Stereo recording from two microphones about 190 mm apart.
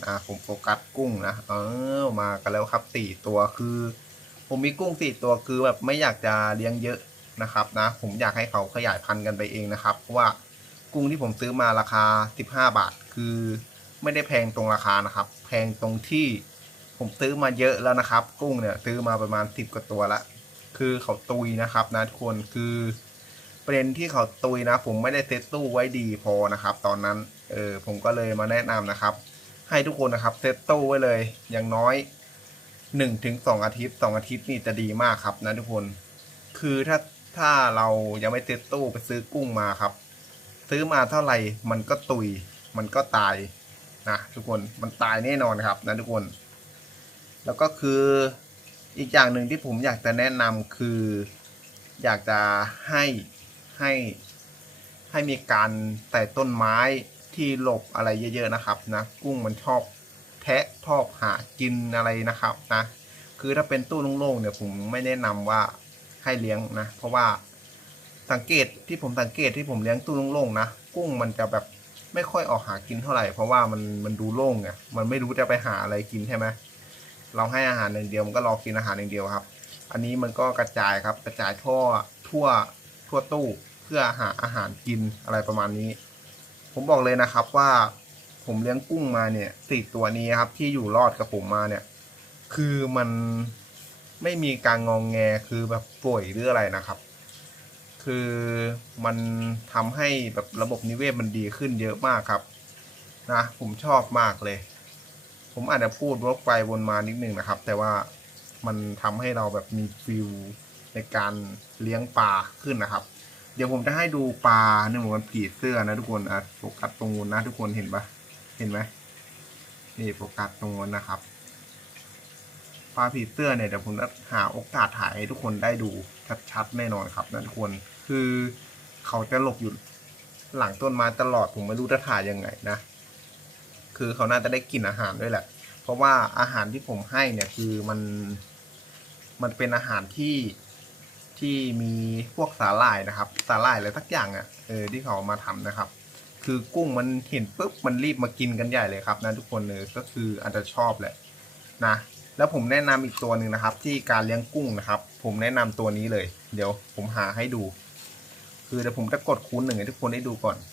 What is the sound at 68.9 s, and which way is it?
Speech, 5° right (ahead or behind).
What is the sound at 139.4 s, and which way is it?
Speech, 5° right (ahead or behind).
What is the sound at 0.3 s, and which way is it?
Speech, 15° right (ahead or behind).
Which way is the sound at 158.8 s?
Centre (ahead or behind).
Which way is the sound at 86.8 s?
5° right (ahead or behind).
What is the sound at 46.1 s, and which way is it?
Speech, centre (ahead or behind).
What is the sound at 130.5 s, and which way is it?
Speech, 5° right (ahead or behind).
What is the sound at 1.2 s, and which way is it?
Speech, centre (ahead or behind).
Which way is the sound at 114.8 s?
Centre (ahead or behind).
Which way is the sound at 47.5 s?
Centre (ahead or behind).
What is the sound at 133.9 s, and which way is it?
Speech, centre (ahead or behind).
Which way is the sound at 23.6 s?
Centre (ahead or behind).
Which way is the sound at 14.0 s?
Centre (ahead or behind).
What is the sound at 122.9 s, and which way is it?
Speech, centre (ahead or behind).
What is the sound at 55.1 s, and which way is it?
Speech, centre (ahead or behind).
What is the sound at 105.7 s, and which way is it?
Speech, 5° right (ahead or behind).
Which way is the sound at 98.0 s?
5° right (ahead or behind).